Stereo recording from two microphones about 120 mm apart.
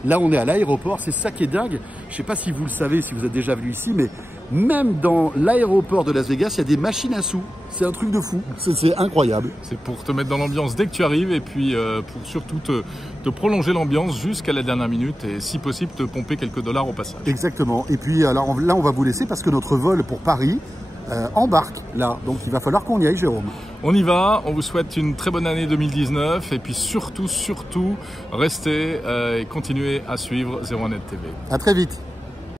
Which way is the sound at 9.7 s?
Centre (ahead or behind).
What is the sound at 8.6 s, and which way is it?
Speech, 55° right (ahead or behind).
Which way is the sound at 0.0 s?
15° right (ahead or behind).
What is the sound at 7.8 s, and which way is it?
Speech, 20° right (ahead or behind).